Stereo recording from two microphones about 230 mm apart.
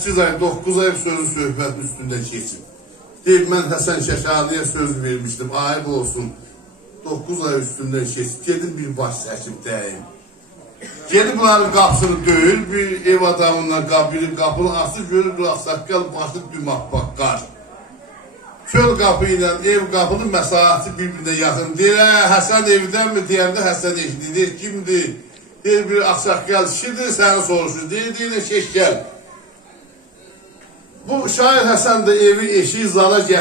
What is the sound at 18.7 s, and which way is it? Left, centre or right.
A man's voice, left.